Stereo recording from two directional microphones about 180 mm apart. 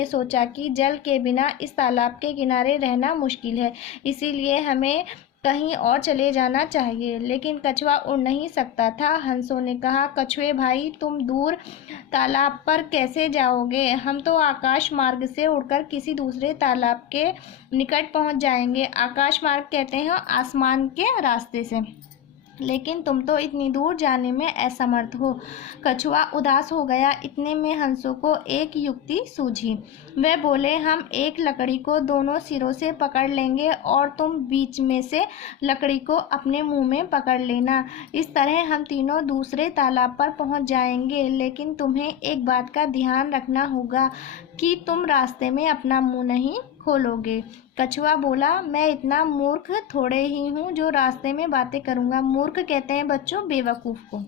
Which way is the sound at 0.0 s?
35° left (ahead or behind).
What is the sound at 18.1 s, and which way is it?
Speech, 35° left (ahead or behind).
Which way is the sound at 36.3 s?
35° left (ahead or behind).